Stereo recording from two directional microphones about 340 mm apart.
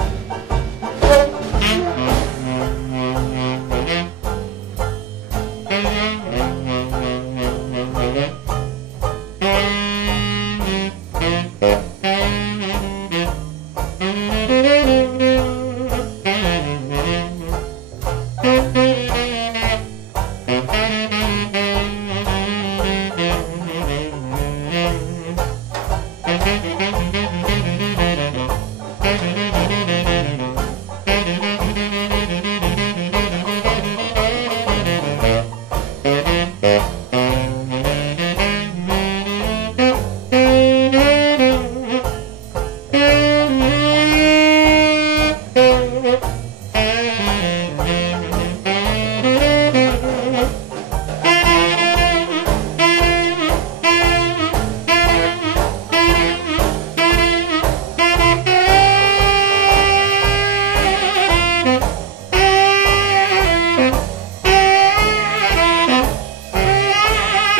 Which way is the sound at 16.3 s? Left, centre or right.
Left.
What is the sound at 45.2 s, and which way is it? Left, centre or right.
Saxophone, left.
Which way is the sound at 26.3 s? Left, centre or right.
Left.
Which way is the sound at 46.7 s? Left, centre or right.
Left.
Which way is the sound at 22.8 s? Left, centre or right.
Left.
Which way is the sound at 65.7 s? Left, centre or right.
Left.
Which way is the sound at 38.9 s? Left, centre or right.
Left.